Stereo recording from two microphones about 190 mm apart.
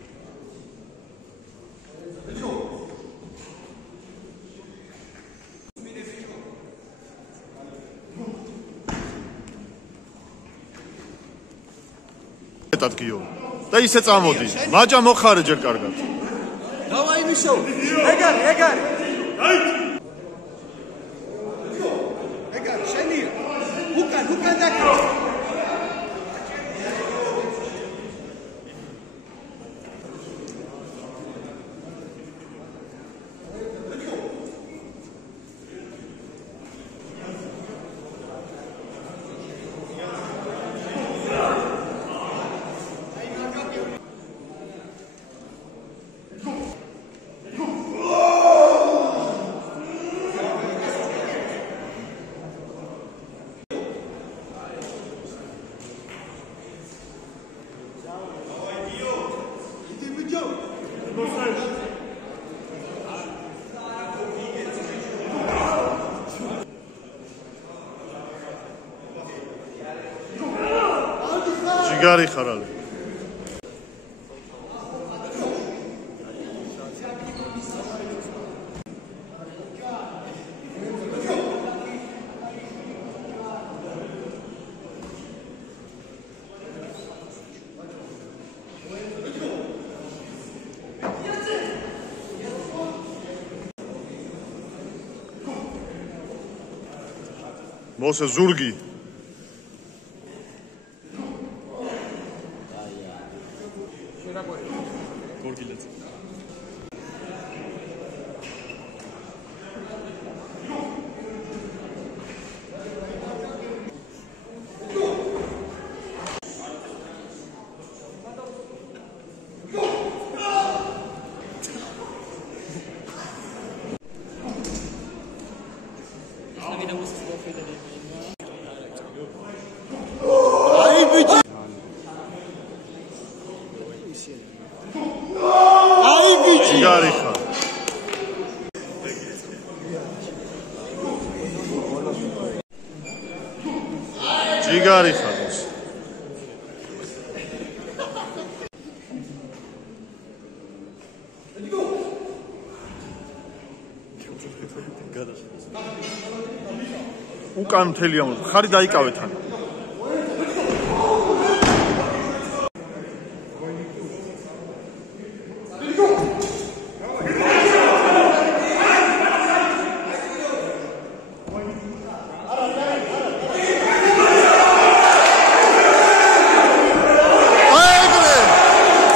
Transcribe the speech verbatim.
ადგიო და ისე წამოდი მაჯა მოხარე ჯერ კარგად დავაი მიშო ეგარ ეგარ ეგარ შენია უკან უკან დაკრო Gari xarali. Mose Zurgi. Gorgilet. Garixa. Garixa. უკან მთელი ამ ხარი დაიკავე თან.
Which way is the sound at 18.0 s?
Centre (ahead or behind).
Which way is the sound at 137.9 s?
35° right (ahead or behind).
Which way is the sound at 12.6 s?
5° right (ahead or behind).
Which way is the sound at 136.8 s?
Centre (ahead or behind).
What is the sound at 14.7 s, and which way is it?
A man's voice, 5° right (ahead or behind).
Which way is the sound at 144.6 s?
Centre (ahead or behind).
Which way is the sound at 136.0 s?
35° right (ahead or behind).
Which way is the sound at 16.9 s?
30° right (ahead or behind).